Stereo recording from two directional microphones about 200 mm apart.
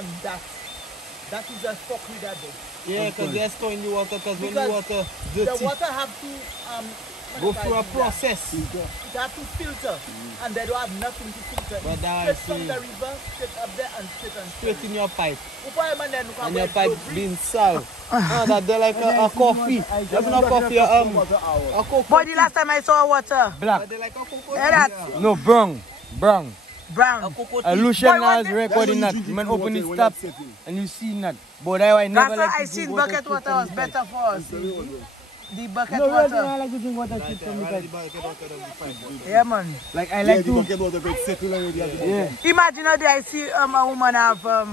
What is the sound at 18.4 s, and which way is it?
Speech, centre (ahead or behind).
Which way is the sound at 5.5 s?
Centre (ahead or behind).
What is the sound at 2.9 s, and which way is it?
Speech, 35° right (ahead or behind).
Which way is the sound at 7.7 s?
40° right (ahead or behind).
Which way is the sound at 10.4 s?
Centre (ahead or behind).